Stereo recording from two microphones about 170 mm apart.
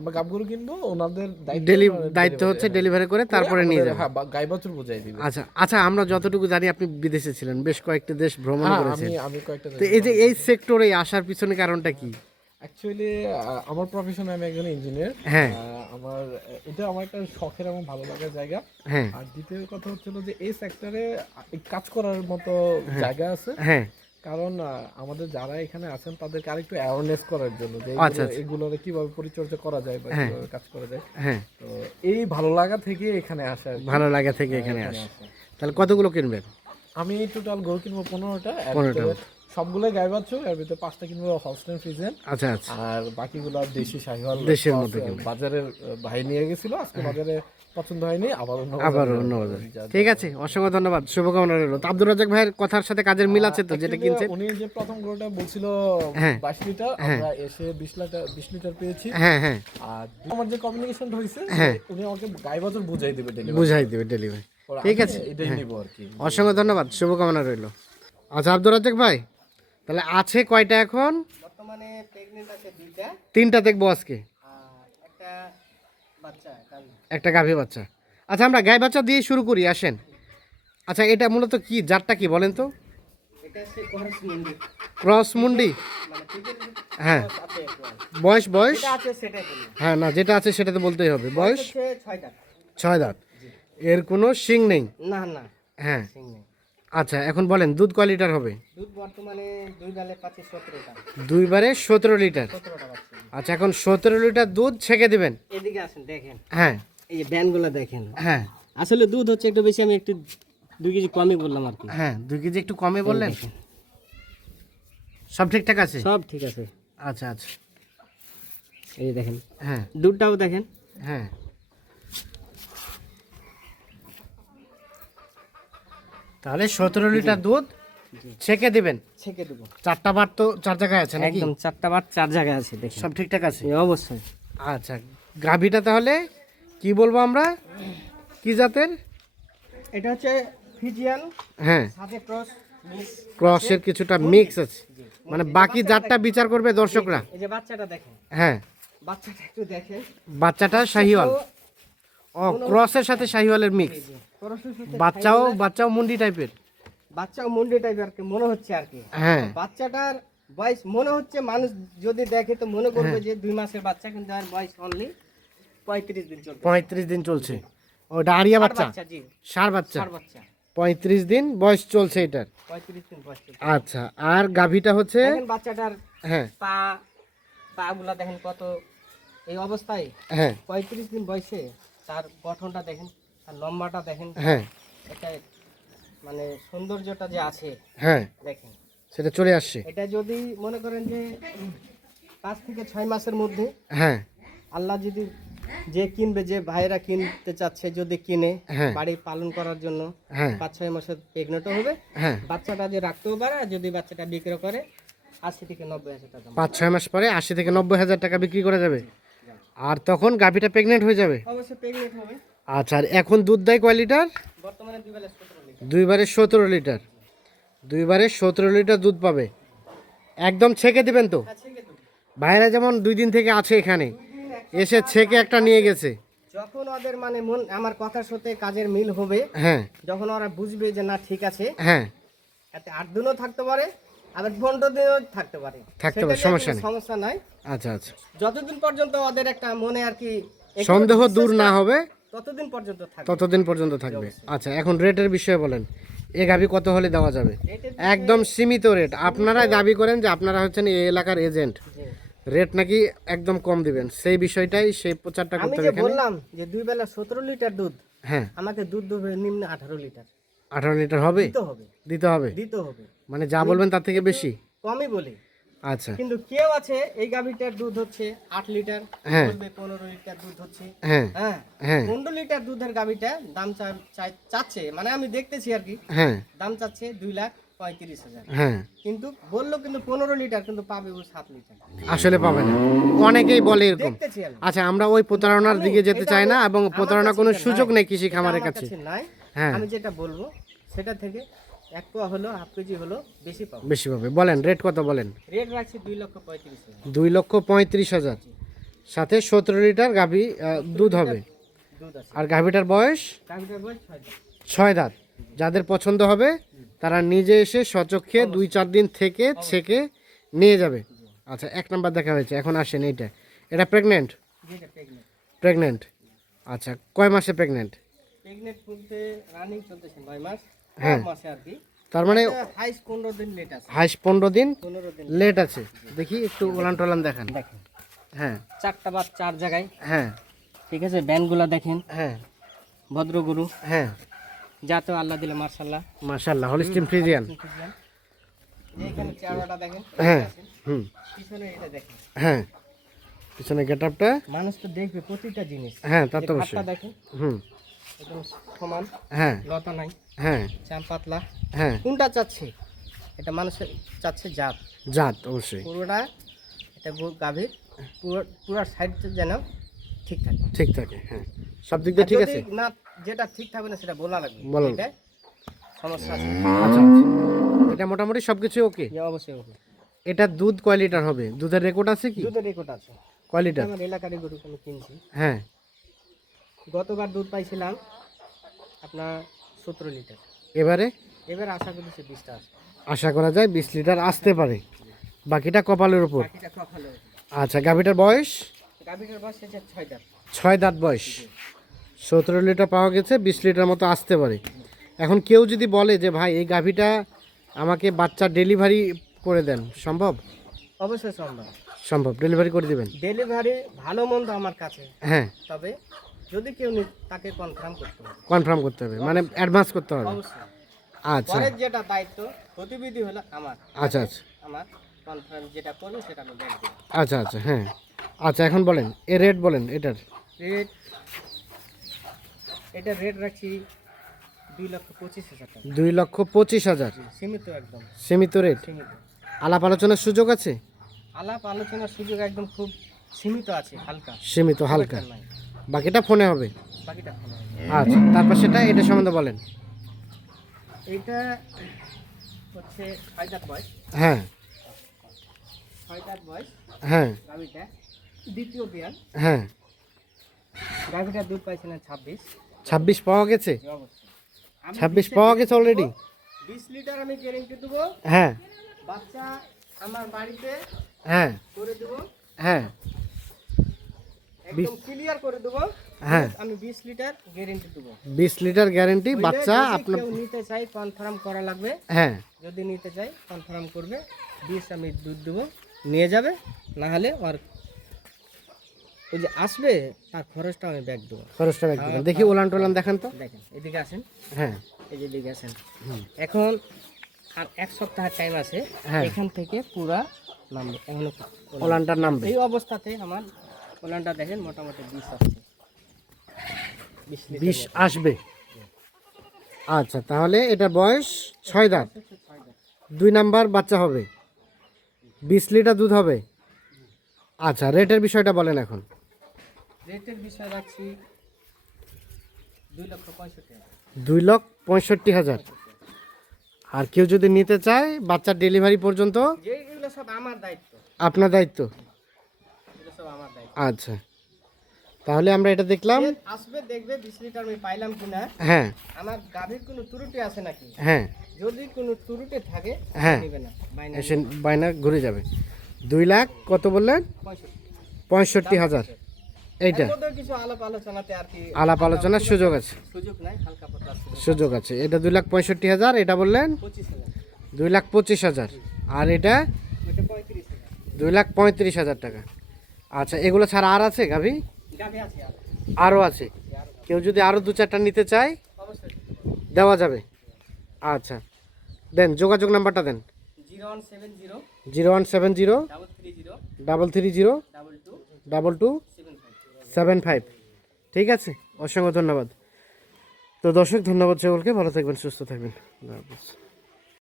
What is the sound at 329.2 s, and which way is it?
Speech, 40° right (ahead or behind).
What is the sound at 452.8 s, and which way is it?
A man's voice, centre (ahead or behind).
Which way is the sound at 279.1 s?
20° right (ahead or behind).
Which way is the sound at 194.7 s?
15° right (ahead or behind).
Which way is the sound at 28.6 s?
5° left (ahead or behind).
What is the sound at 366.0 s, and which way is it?
Speech, 20° right (ahead or behind).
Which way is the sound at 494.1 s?
5° right (ahead or behind).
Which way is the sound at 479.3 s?
85° right.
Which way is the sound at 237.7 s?
Centre (ahead or behind).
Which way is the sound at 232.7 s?
15° right (ahead or behind).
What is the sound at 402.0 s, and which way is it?
Speech, centre (ahead or behind).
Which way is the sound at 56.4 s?
10° left (ahead or behind).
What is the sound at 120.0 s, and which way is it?
Speech, 45° left (ahead or behind).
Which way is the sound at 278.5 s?
Centre (ahead or behind).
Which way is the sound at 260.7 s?
Centre (ahead or behind).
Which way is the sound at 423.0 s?
10° right (ahead or behind).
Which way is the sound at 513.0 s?
20° right (ahead or behind).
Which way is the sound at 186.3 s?
20° left (ahead or behind).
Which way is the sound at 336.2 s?
10° right (ahead or behind).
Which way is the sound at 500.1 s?
10° left (ahead or behind).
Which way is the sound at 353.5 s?
30° right (ahead or behind).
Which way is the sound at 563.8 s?
10° right (ahead or behind).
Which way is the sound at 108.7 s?
25° left (ahead or behind).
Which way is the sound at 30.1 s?
5° right (ahead or behind).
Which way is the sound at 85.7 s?
30° right (ahead or behind).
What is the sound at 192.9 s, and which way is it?
Speech, 20° right (ahead or behind).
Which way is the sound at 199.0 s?
20° right (ahead or behind).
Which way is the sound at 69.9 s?
Centre (ahead or behind).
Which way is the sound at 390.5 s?
Centre (ahead or behind).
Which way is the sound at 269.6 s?
25° right (ahead or behind).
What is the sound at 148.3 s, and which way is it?
Speech, centre (ahead or behind).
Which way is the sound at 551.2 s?
Centre (ahead or behind).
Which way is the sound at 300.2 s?
Centre (ahead or behind).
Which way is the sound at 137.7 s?
20° left (ahead or behind).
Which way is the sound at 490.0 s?
25° right (ahead or behind).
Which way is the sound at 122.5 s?
25° left (ahead or behind).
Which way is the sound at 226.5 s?
15° right (ahead or behind).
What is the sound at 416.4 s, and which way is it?
Speech, 55° right (ahead or behind).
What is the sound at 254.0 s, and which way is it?
Speech, centre (ahead or behind).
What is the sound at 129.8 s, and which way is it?
A man's voice, centre (ahead or behind).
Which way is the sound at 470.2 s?
20° right (ahead or behind).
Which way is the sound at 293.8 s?
Centre (ahead or behind).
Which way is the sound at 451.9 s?
15° right (ahead or behind).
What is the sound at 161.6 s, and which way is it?
Speech, 20° left (ahead or behind).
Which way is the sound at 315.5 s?
Centre (ahead or behind).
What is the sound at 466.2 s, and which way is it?
Speech, centre (ahead or behind).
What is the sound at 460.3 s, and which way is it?
A man's voice, centre (ahead or behind).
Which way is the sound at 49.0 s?
5° right (ahead or behind).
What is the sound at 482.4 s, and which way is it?
Speech, 5° left (ahead or behind).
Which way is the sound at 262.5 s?
20° right (ahead or behind).